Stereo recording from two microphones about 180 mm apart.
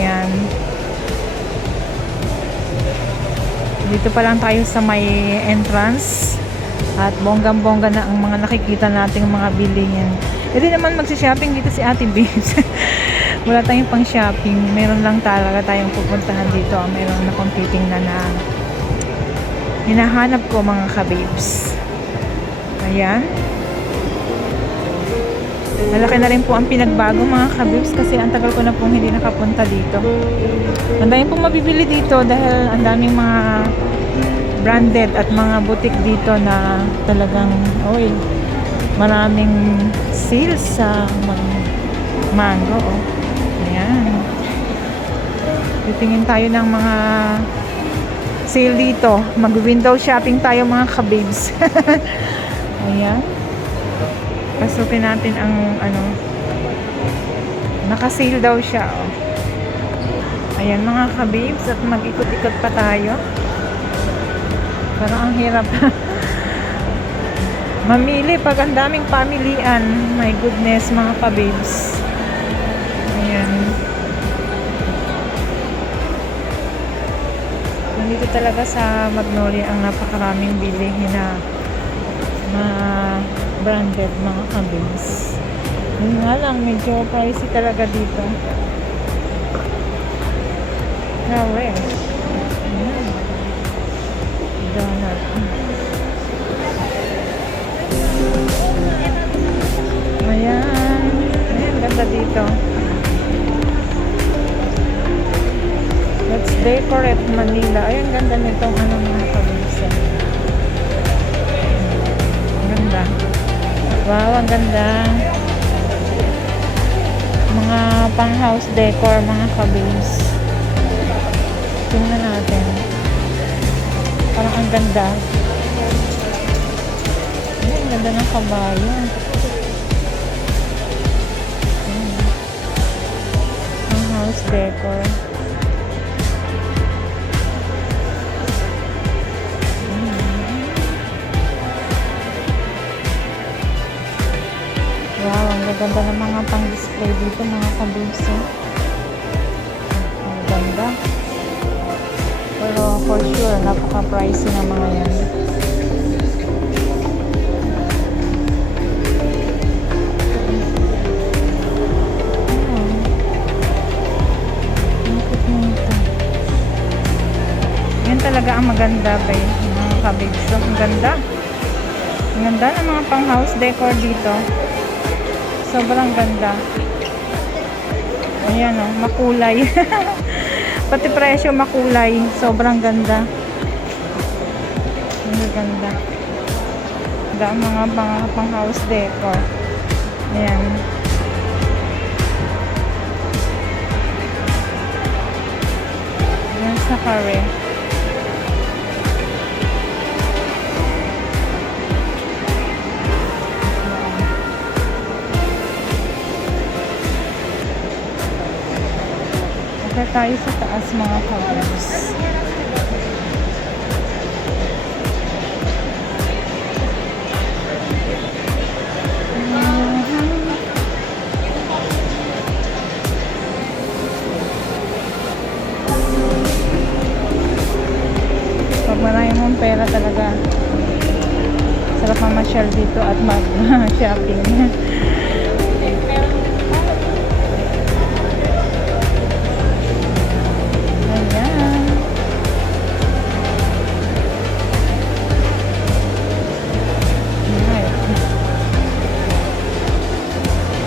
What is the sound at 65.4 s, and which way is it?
Speech, 15° right (ahead or behind).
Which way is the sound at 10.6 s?
15° right (ahead or behind).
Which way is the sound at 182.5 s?
15° right (ahead or behind).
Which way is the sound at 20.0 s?
10° right (ahead or behind).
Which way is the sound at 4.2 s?
10° right (ahead or behind).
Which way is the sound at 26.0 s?
10° right (ahead or behind).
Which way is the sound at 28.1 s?
25° right (ahead or behind).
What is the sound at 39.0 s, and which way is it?
Speech, 20° right (ahead or behind).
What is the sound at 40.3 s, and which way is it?
Speech, 15° right (ahead or behind).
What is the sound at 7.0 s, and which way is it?
Speech, 20° right (ahead or behind).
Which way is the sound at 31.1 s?
25° right (ahead or behind).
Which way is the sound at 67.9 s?
15° right (ahead or behind).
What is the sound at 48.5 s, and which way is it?
Speech, 15° right (ahead or behind).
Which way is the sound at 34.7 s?
15° right (ahead or behind).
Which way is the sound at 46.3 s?
15° right (ahead or behind).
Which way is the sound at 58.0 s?
15° right (ahead or behind).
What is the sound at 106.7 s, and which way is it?
Speech, 15° right (ahead or behind).